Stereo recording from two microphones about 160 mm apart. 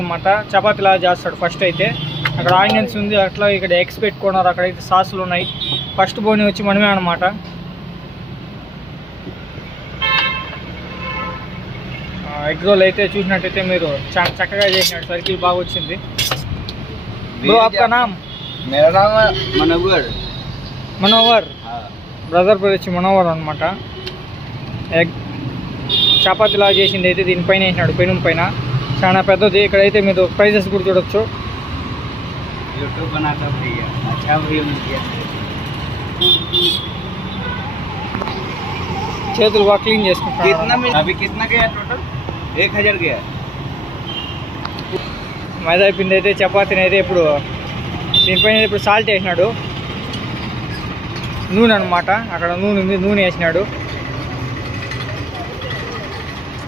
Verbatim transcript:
అన్నమాట. చపాతీ లాగా చేస్తాడు ఫస్ట్ అయితే. అక్కడ ఆనియన్స్ ఉంది, అట్లా ఇక్కడ ఎగ్స్ పెట్టుకున్నారు, అక్కడైతే సాసులు ఉన్నాయి. ఫస్ట్ బోని వచ్చి మనమే అనమాట. ఎగ్ రోల్ అయితే చూసినట్టయితే మీరు చాలా చక్కగా చేసినాడు, సర్కిల్ బాగా వచ్చింది. బ్రో आपका नाम? मेरा नाम मनोहर. మనోహర్ బ్రదర్ పేరు వచ్చి మనోహర్ అనమాట. ఎగ్ చపాతీలా చేసింది అయితే దీనిపైన వేసినాడు, పెను పైన చాలా పెద్దది. ఇక్కడైతే మీరు ప్రైజెస్ కూడా చూడొచ్చు. చేతులు బాగా క్లీన్ చేసుకుంటాను. మైదా పిండి అయితే చపాతీని అయితే ఇప్పుడు దీనిపైన ఇప్పుడు సాల్ట్ వేసినాడు, నూనె అనమాట. అక్కడ నూనె ఉంది, నూనె వేసినాడు.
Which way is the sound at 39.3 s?
10° left (ahead or behind).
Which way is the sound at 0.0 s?
5° left (ahead or behind).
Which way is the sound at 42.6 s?
50° left (ahead or behind).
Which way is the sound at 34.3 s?
45° left (ahead or behind).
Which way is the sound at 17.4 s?
15° left (ahead or behind).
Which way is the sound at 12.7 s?
5° left (ahead or behind).